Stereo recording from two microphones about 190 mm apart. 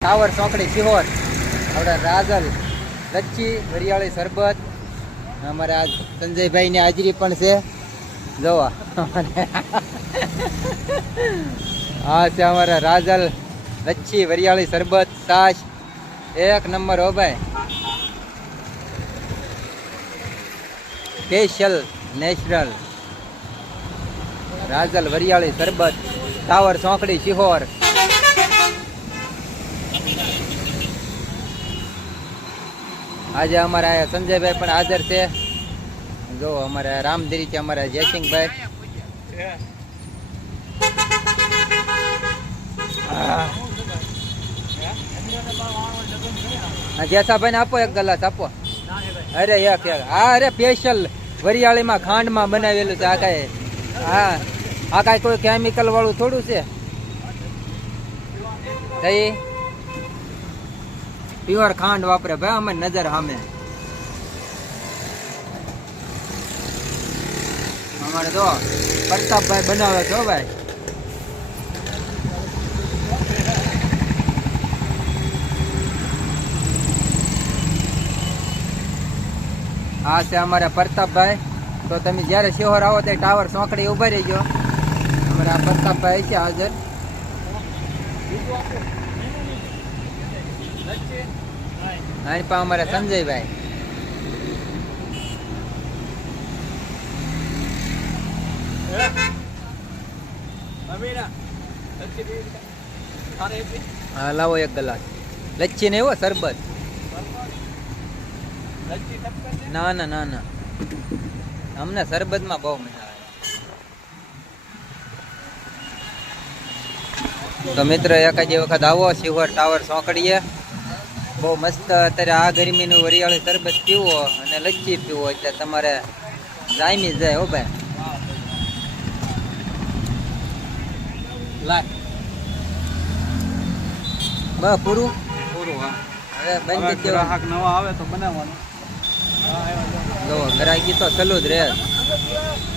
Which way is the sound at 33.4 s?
10° right (ahead or behind).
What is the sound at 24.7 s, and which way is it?
Speech, 10° right (ahead or behind).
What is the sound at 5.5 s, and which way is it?
Speech, 25° right (ahead or behind).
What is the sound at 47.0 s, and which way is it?
Speech, 10° right (ahead or behind).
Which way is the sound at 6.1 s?
50° right (ahead or behind).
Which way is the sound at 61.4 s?
10° right (ahead or behind).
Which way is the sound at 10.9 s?
5° left (ahead or behind).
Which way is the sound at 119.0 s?
Centre (ahead or behind).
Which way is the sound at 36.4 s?
10° right (ahead or behind).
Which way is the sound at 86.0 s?
15° right (ahead or behind).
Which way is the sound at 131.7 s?
25° right (ahead or behind).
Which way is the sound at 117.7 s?
Centre (ahead or behind).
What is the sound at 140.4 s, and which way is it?
Speech, 5° left (ahead or behind).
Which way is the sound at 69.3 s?
10° right (ahead or behind).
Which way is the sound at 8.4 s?
5° left (ahead or behind).